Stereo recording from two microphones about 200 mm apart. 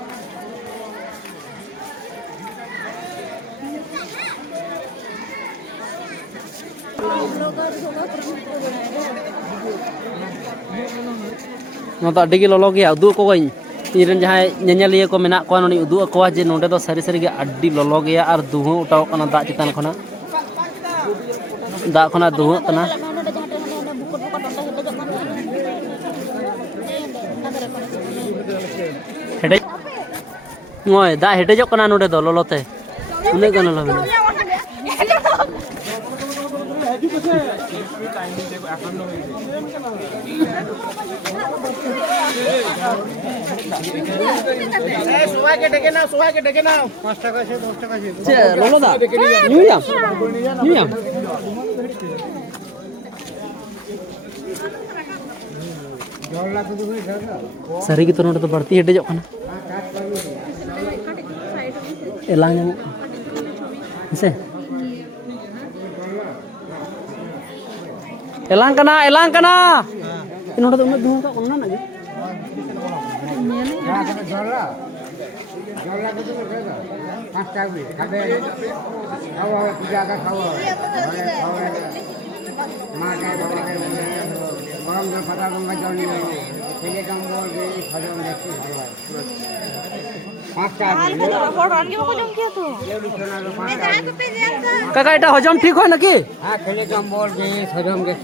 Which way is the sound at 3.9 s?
65° left (ahead or behind).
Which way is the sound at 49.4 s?
55° right (ahead or behind).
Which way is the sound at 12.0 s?
Centre (ahead or behind).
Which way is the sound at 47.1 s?
65° right (ahead or behind).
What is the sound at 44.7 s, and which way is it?
Speech, 45° left (ahead or behind).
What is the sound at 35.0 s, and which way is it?
Fowl, 30° right (ahead or behind).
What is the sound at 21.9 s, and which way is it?
Speech, centre (ahead or behind).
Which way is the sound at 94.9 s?
5° left (ahead or behind).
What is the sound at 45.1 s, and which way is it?
Speech, 60° left (ahead or behind).